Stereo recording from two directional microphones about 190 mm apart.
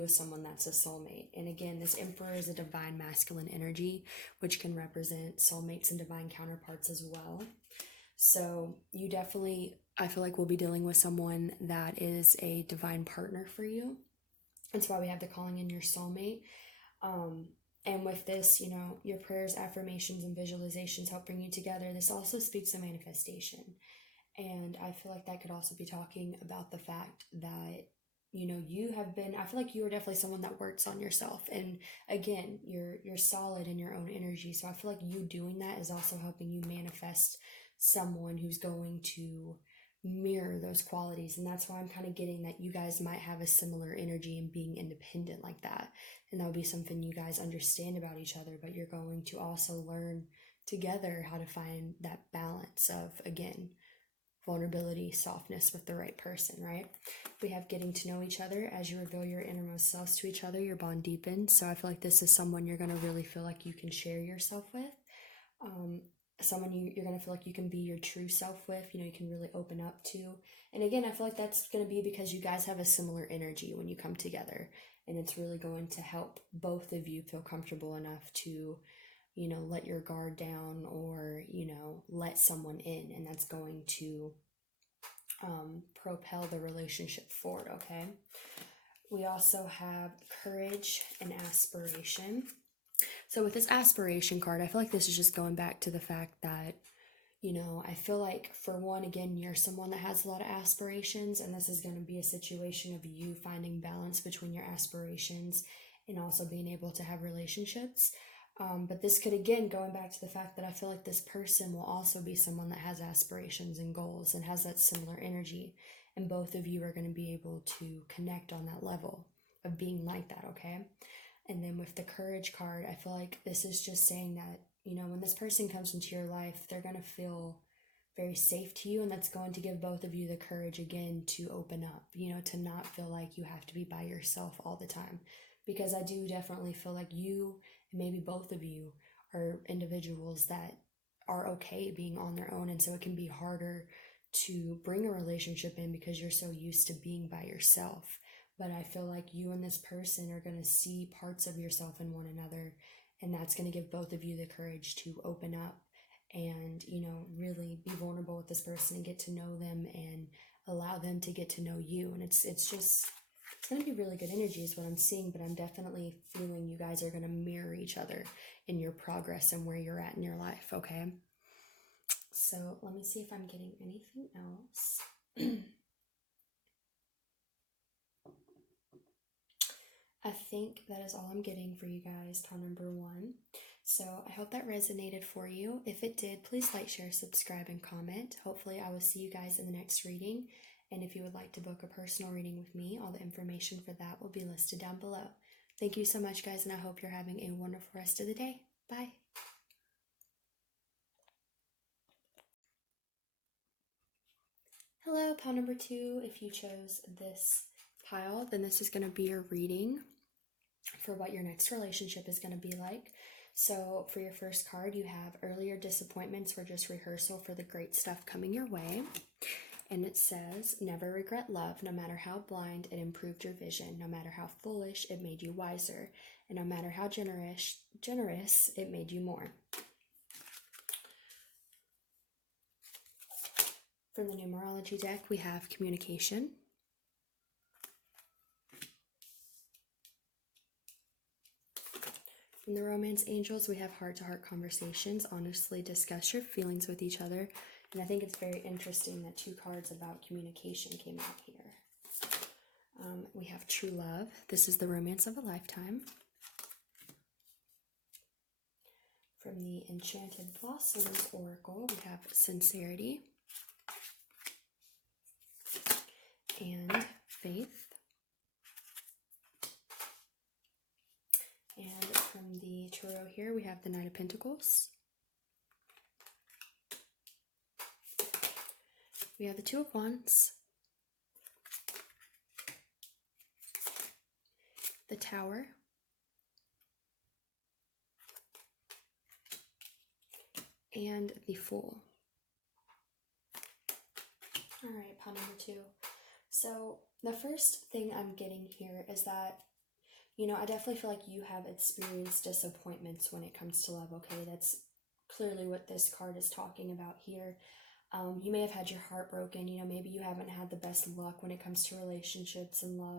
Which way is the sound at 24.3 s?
35° left (ahead or behind).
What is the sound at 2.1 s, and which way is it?
Speech, 40° left (ahead or behind).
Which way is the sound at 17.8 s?
40° left (ahead or behind).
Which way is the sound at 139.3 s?
40° left (ahead or behind).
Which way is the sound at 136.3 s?
35° left (ahead or behind).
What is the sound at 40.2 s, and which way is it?
Speech, 40° left (ahead or behind).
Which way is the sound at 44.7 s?
40° left (ahead or behind).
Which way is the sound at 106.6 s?
35° left (ahead or behind).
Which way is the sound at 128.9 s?
35° left (ahead or behind).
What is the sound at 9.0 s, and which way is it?
A woman's voice, 40° left (ahead or behind).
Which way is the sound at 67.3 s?
40° left (ahead or behind).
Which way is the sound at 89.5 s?
35° left (ahead or behind).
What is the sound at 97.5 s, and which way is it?
Speech, 40° left (ahead or behind).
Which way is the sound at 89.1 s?
40° left (ahead or behind).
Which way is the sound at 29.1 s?
40° left (ahead or behind).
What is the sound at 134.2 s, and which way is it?
Speech, 40° left (ahead or behind).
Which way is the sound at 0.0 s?
35° left (ahead or behind).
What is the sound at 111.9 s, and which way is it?
Speech, 40° left (ahead or behind).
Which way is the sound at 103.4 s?
35° left (ahead or behind).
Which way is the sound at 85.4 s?
40° left (ahead or behind).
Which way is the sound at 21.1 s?
40° left (ahead or behind).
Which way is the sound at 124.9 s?
35° left (ahead or behind).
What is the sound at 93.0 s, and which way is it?
Speech, 50° left (ahead or behind).